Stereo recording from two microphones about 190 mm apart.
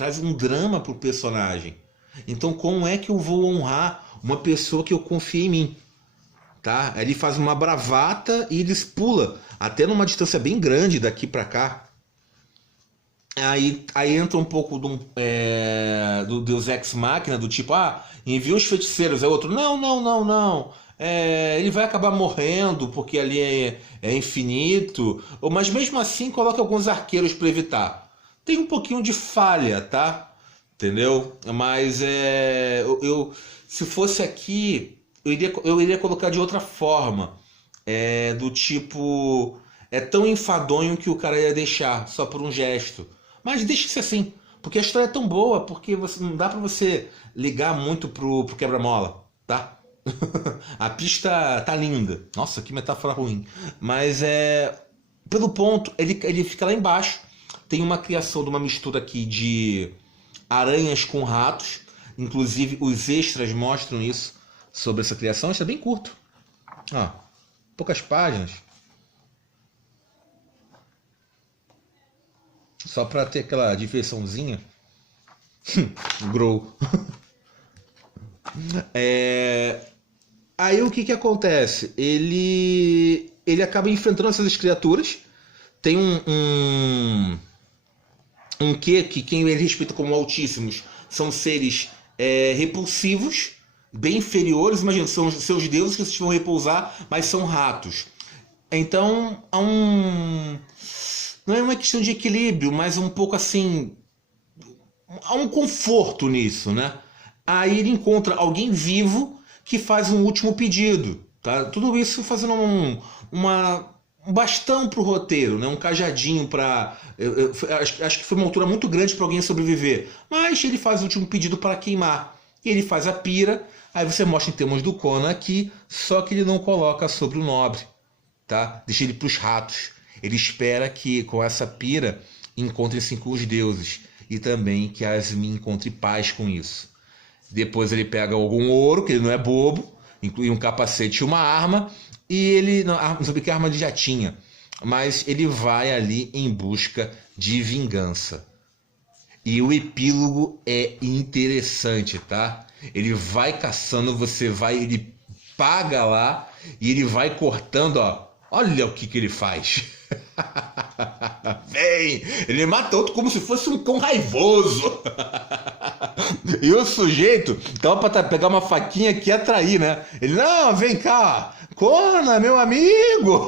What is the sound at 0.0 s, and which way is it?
Speech, 40° right (ahead or behind).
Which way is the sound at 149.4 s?
50° right (ahead or behind).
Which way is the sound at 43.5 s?
35° right (ahead or behind).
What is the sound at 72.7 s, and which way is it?
Speech, 45° right (ahead or behind).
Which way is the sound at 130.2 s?
45° right (ahead or behind).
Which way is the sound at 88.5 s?
50° right (ahead or behind).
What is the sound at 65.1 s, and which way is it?
Speech, 45° right (ahead or behind).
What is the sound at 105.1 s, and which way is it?
Speech, 40° right (ahead or behind).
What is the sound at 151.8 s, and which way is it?
A man's voice, 50° right (ahead or behind).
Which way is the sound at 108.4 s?
40° right (ahead or behind).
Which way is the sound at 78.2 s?
45° right (ahead or behind).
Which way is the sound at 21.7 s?
30° right (ahead or behind).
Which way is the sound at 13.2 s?
50° right (ahead or behind).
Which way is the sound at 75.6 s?
50° right (ahead or behind).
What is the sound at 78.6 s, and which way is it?
Speech, 50° right (ahead or behind).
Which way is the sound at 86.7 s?
55° right (ahead or behind).